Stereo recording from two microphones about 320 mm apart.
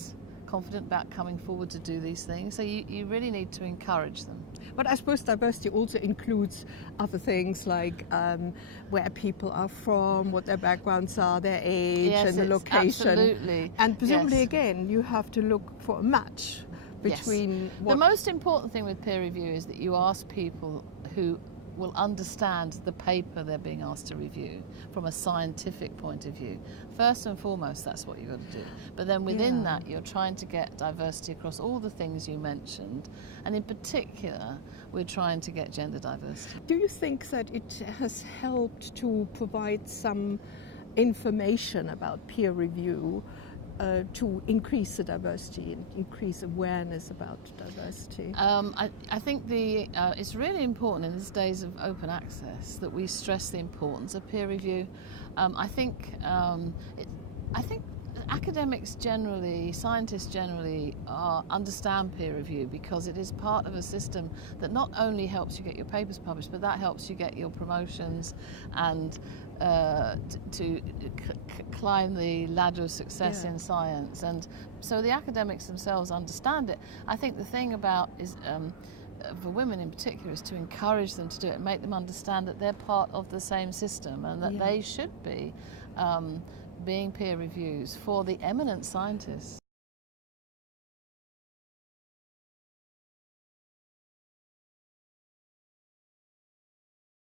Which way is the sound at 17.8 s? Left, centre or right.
Right.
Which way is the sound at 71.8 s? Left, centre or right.
Right.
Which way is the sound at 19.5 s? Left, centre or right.
Right.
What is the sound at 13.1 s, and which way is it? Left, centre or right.
A woman's voice, right.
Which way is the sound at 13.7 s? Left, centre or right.
Left.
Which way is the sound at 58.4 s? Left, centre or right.
Right.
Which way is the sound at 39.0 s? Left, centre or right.
Left.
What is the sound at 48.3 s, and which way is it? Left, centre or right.
A woman's voice, right.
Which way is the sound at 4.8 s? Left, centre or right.
Left.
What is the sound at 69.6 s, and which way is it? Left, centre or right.
A woman's voice, right.